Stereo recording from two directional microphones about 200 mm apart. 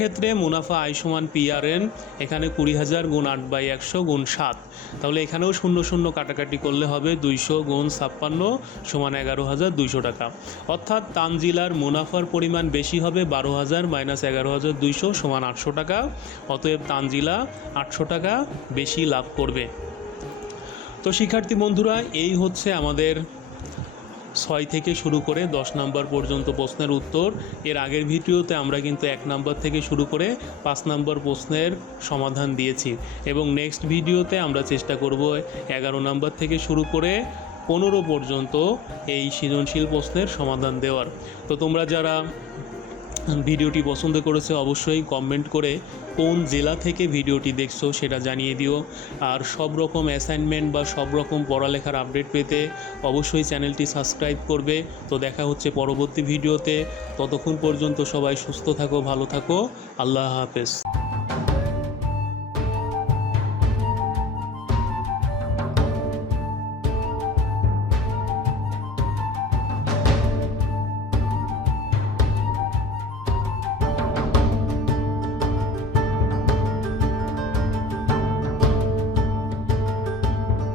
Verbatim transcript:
ক্ষেত্রে মুনাফা আই সমান পি আর এন, এখানে কুড়ি হাজার গুণ আট বাই একশো গুণ সাত, তাহলে এখানেও শূন্য শূন্য কাটাকাটি করলে হবে দুইশো গুণ ছাপ্পান্ন সমান এগারো হাজার দুইশো টাকা। অর্থাৎ তানজিলার মুনাফার পরিমাণ বেশি হবে বারো হাজার মাইনাস এগারো হাজার দুইশো সমান আটশো টাকা। অতএব তানজিলা আটশো টাকা বেশি লাভ করবে। তো শিক্ষার্থী বন্ধুরা, এই হচ্ছে আমাদের ছয় থেকে শুরু করে দশ নাম্বার পর্যন্ত প্রশ্নের উত্তর। এর আগের ভিডিওতে আমরা কিন্তু এক নাম্বার থেকে শুরু করে পাঁচ নাম্বার প্রশ্নের সমাধান দিয়েছি এবং নেক্সট ভিডিওতে আমরা চেষ্টা করব এগারো নাম্বার থেকে শুরু করে পনেরো পর্যন্ত এই সৃজনশীল প্রশ্নের সমাধান দেওয়ার। তো তোমরা যারা ভিডিওটি পছন্দ করেছে অবশ্যই কমেন্ট করে কোন জেলা থেকে ভিডিওটি দেখছো সেটা জানিয়ে দিও। আর সব রকম অ্যাসাইনমেন্ট বা সব রকম পড়ালেখার আপডেট পেতে অবশ্যই চ্যানেলটি সাবস্ক্রাইব করবে। তো দেখা হচ্ছে পরবর্তী ভিডিওতে। ততক্ষণ পর্যন্ত সবাই সুস্থ থাকো, ভালো থাকো। আল্লাহ হাফেজ।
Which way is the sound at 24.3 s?
40° left (ahead or behind).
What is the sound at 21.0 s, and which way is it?
A man's voice, 45° left (ahead or behind).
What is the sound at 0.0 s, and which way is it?
A man's voice, 45° left (ahead or behind).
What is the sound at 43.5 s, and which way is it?
A man's voice, 40° left (ahead or behind).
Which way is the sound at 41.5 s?
45° left (ahead or behind).